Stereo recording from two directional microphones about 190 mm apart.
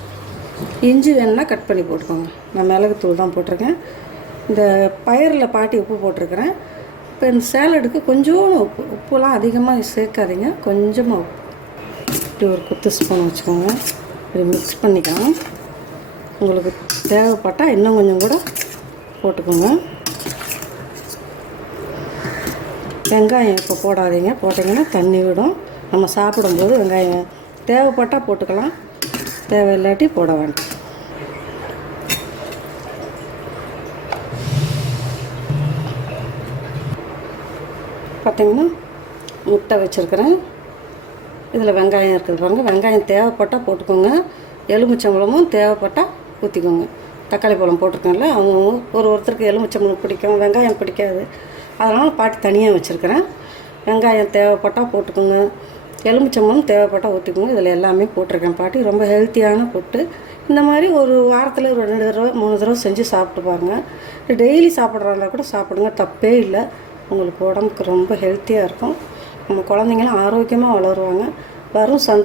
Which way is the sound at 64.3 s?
50° right (ahead or behind).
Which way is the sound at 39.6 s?
45° right (ahead or behind).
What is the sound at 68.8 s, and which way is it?
Speech, 30° right (ahead or behind).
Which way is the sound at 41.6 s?
45° right (ahead or behind).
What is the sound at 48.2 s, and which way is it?
Speech, 45° right (ahead or behind).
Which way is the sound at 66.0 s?
45° right (ahead or behind).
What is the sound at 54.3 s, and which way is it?
A woman's voice, 45° right (ahead or behind).